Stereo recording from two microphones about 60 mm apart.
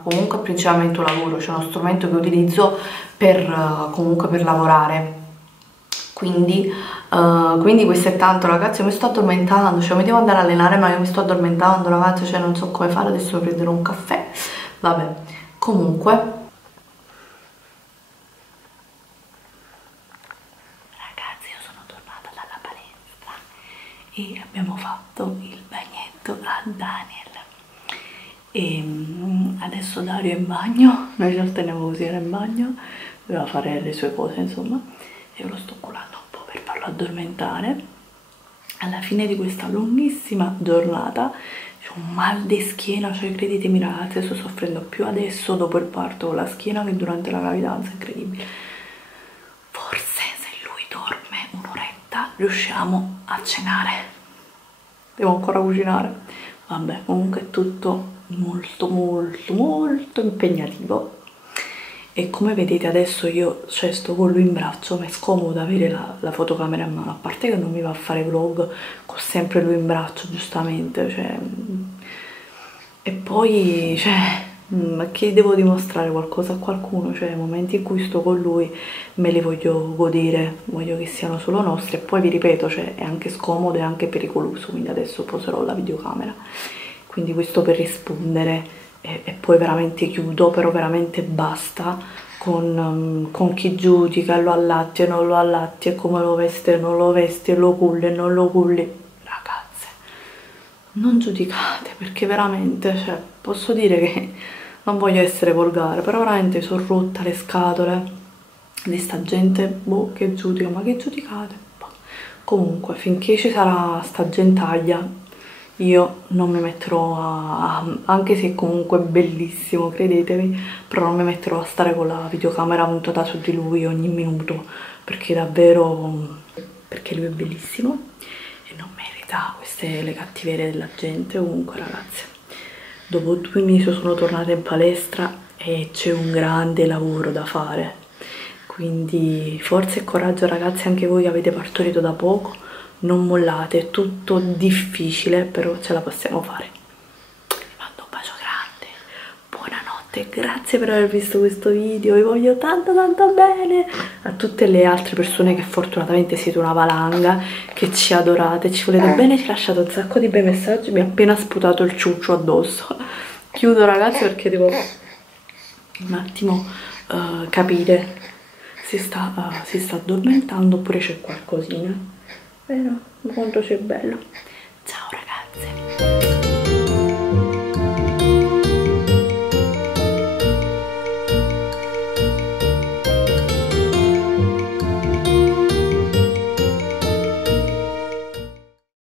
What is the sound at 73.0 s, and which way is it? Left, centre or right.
Speech, left.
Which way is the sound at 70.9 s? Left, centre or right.
Left.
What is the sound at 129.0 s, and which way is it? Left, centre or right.
Speech, centre.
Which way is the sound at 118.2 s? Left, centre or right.
Centre.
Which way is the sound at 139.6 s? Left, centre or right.
Centre.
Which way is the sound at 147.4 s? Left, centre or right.
Centre.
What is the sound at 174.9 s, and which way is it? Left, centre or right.
Whispering, centre.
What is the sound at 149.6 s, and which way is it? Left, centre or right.
Speech, centre.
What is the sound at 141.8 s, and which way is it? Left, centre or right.
Speech, left.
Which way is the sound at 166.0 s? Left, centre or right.
Left.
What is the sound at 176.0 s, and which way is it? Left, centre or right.
Music, centre.